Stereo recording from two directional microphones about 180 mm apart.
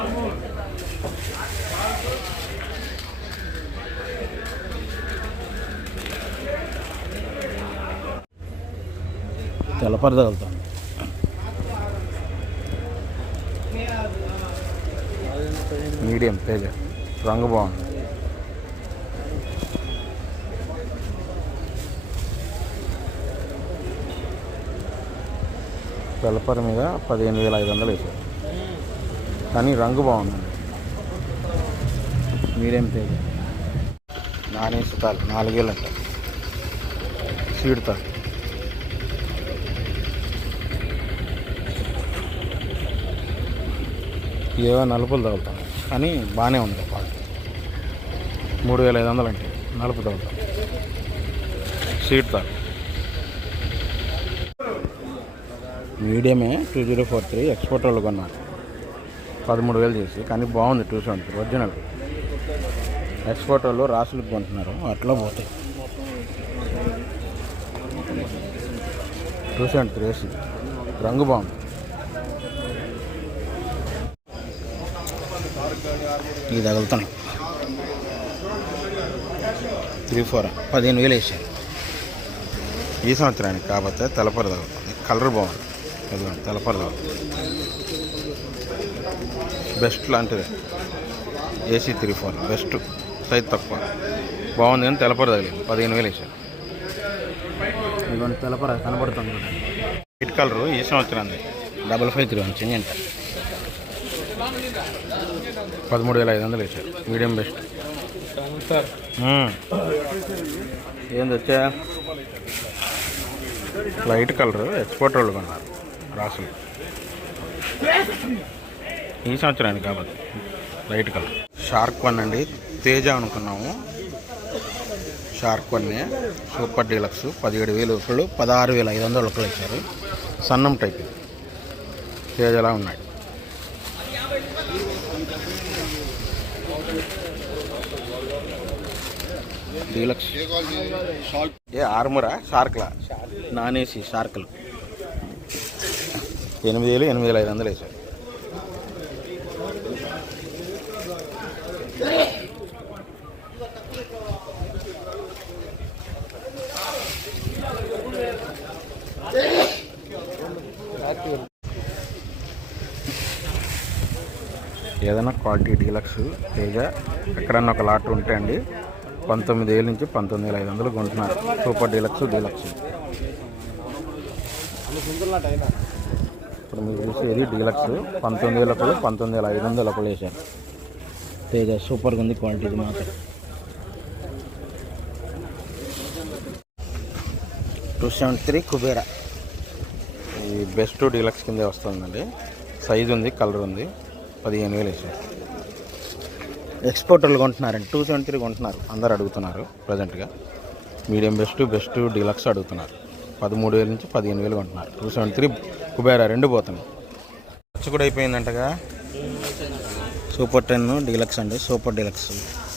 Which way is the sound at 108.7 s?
35° left (ahead or behind).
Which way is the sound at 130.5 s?
20° right (ahead or behind).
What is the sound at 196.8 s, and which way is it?
Speech, 20° right (ahead or behind).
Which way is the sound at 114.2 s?
25° right (ahead or behind).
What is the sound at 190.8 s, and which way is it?
Speech, 10° right (ahead or behind).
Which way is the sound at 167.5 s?
15° right (ahead or behind).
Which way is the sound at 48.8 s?
5° right (ahead or behind).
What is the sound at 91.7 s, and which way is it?
Speech, 10° right (ahead or behind).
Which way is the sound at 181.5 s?
30° right (ahead or behind).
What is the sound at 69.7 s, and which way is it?
Speech, 15° right (ahead or behind).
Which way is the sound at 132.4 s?
10° right (ahead or behind).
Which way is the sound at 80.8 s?
20° right (ahead or behind).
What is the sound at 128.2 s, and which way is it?
Speech, 15° left (ahead or behind).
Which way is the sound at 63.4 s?
15° right (ahead or behind).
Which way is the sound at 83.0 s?
10° right (ahead or behind).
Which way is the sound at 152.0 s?
20° left (ahead or behind).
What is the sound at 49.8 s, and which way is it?
Speech, 10° left (ahead or behind).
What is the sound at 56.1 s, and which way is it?
Speech, 35° right (ahead or behind).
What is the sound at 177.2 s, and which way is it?
Speech, 15° right (ahead or behind).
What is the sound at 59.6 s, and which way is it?
Speech, 10° right (ahead or behind).